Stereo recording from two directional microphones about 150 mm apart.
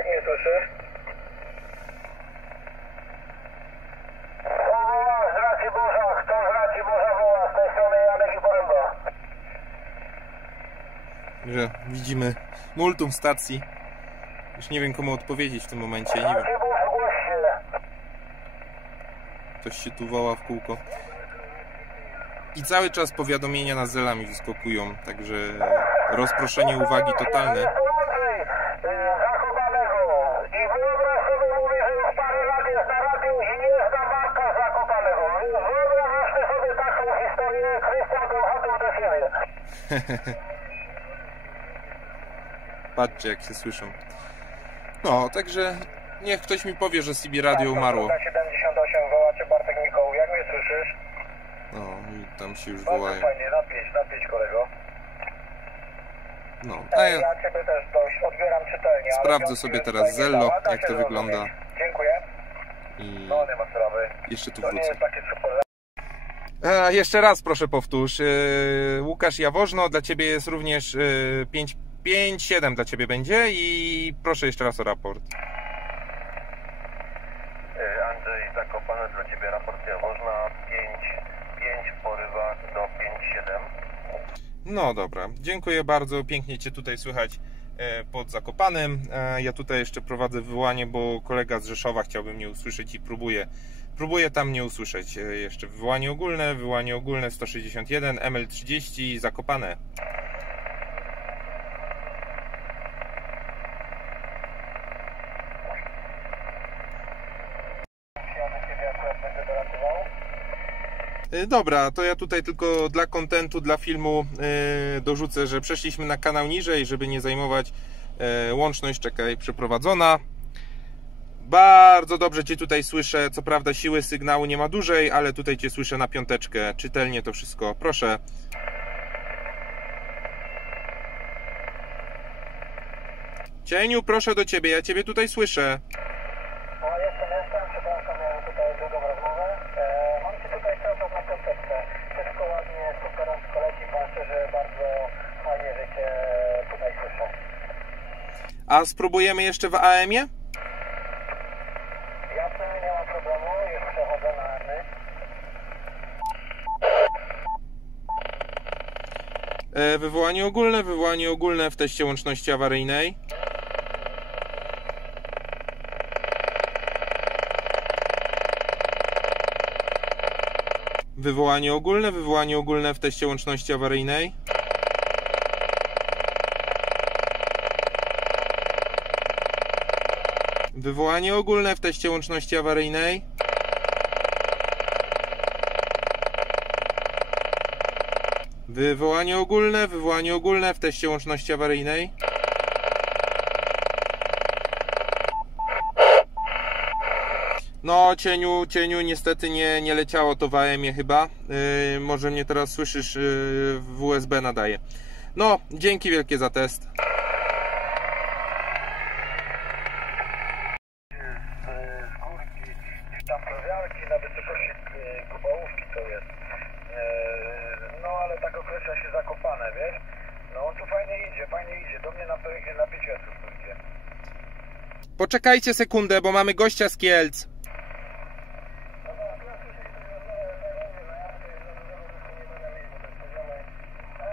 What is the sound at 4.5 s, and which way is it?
Radio, 20° right (ahead or behind).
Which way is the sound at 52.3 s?
15° right (ahead or behind).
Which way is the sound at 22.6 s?
10° right (ahead or behind).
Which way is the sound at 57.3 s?
20° right (ahead or behind).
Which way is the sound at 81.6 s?
30° right (ahead or behind).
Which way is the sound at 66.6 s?
5° right (ahead or behind).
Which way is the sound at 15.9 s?
15° right (ahead or behind).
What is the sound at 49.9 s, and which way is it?
Radio, 25° right (ahead or behind).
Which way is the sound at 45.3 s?
10° right (ahead or behind).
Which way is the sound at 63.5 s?
25° right (ahead or behind).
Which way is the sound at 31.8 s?
20° right (ahead or behind).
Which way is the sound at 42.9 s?
15° right (ahead or behind).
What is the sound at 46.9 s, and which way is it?
Speech, 10° right (ahead or behind).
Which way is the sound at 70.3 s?
15° right (ahead or behind).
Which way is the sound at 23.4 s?
15° right (ahead or behind).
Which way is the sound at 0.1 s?
30° right (ahead or behind).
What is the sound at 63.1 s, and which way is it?
Speech, 10° right (ahead or behind).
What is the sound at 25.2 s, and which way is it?
Chicken, 15° right (ahead or behind).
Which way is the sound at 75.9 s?
30° right (ahead or behind).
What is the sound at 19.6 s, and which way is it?
Speech, 15° right (ahead or behind).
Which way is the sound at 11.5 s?
10° right (ahead or behind).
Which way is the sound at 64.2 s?
10° right (ahead or behind).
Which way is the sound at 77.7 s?
20° right (ahead or behind).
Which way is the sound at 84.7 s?
15° right (ahead or behind).